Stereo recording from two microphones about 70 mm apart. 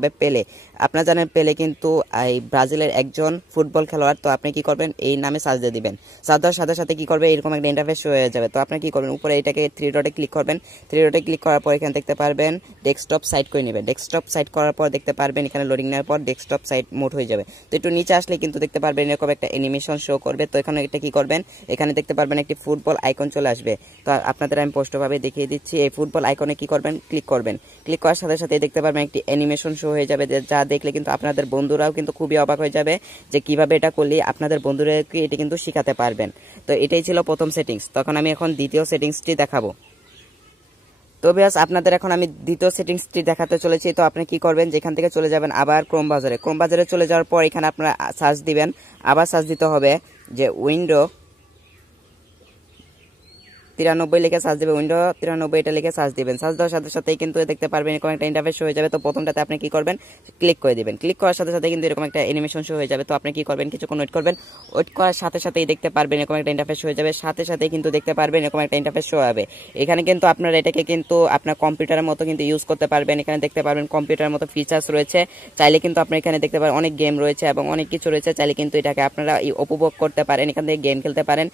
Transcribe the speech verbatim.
পেলে। আপনারা জানেন পেলে কিন্তু এই ব্রাজিলের একজন ফুটবল খেলোয়াড়। তো আপনি কি করবেন, এই নামে সার্চ দিয়ে দিবেন। সার্চ দেওয়ার সাথে সাথে কি করবে, এরকম একটা ইন্টারফেস হয়ে যাবে। তো আপনি কি করবেন, উপরে এটাকে থ্রি ডটে ক্লিক করবেন। থ্রি ডটে ক্লিক করার পর এখানে দেখতে পারবেন ডেস্কটপ সাইট করে নেবেন। ডেস্কটপ সাইট করার পর দেখতে পারবেন এখানে লোডিং নেওয়ার পর ডেস্কটপ সাইট মোড হয়ে যাবে। তো একটু নিচে আসলে কিন্তু দেখতে পারবেন এরকম একটা অ্যানিমেশন শো করবে। তো এখানে এটা কি করবেন, এখানে দেখতে পারবেন একটি ফুটবল আইকন চলে আসবে। তো আপনাদের আমি স্পষ্টভাবে দেখিয়ে দিচ্ছি। এই ফুটবল আইকনে কি করবেন, ক্লিক করবেন। ক্লিক করার সাথে সাথে দেখতে পারবেন একটি অ্যানিমেশন শো হয়ে যাবে, যা দেখলে কিন্তু আপনাদের বন্ধুরাও কিন্তু খুবই অবাক হয়ে যাবে যে কিভাবে এটা করলে আপনাদের বন্ধুদেরকে এটি কিন্তু শিখাতে পারবেন। তো এটাই ছিল প্রথম সেটিংস। তখন আমি এখন দ্বিতীয় সেটিংসটি দেখাবো। তো ভিউয়ার্স আপনাদের এখন আমি দ্বিতীয় সেটিংসটি দেখাতে চলেছি। তো আপনি কি করবেন, যেখান থেকে চলে যাবেন আবার ক্রোম ব্রাউজারে। ক্রোম ব্রাউজারে চলে যাওয়ার পর এখানে আপনারা সার্চ দিবেন, আবার সার্চ দিতে হবে যে উইন্ডো তিরানব্বই লিখে সার্চ দেবে, উইন্ডো তিরানব্বই এটা লিখে সার্চ দিবেন। সার্চ দেওয়ার সাথে সাথেই কিন্তু দেখতে পারবেন এরকম একটা ইন্টারফেস হয়ে যাবে। তো প্রথমটাতে আপনি কি করবেন, ক্লিক করে দিবেন। ক্লিক করার সাথে সাথে কিন্তু এরকম একটা অ্যানিমেশন শো হয়ে যাবে। তো আপনি কি করবেন, কিছুক্ষণ ওয়েট করবেন। ওয়েট করার সাথে সাথেই দেখতে পারবেন এরকম একটা ইন্টারফেস হয়ে যাবে। সাথে সাথেই কিন্তু দেখতে পারবেন এরকম একটা ইন্টারফেস শো হবে। এখানে কিন্তু আপনারা এটাকে কিন্তু আপনার কম্পিউটারের মতো কিন্তু ইউজ করতে পারবেন। এখানে দেখতে পারবেন কম্পিউটারের মতো ফিচার্স রয়েছে। চাইলে কিন্তু আপনি এখানে দেখতে পারেন অনেক গেম রয়েছে এবং অনেক কিছু রয়েছে। চাইলে কিন্তু এটাকে আপনারা উপভোগ করতে পারেন, এখান থেকে গেম খেলতে পারেন।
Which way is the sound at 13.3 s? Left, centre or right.
Right.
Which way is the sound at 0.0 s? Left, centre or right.
Right.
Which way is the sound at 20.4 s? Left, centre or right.
Right.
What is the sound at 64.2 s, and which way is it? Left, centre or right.
Speech, right.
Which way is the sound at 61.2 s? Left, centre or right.
Right.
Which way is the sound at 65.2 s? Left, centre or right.
Right.